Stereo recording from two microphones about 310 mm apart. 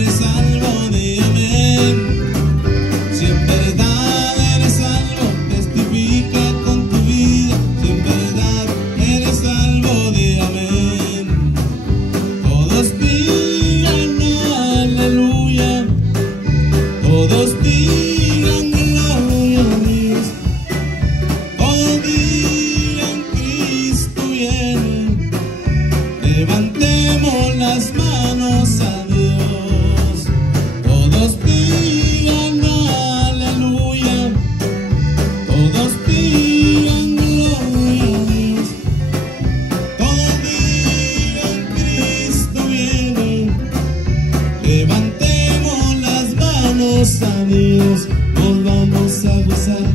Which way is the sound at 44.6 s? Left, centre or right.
Right.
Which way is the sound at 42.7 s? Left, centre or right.
Right.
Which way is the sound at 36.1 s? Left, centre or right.
Centre.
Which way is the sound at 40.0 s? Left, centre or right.
Right.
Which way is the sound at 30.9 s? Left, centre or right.
Centre.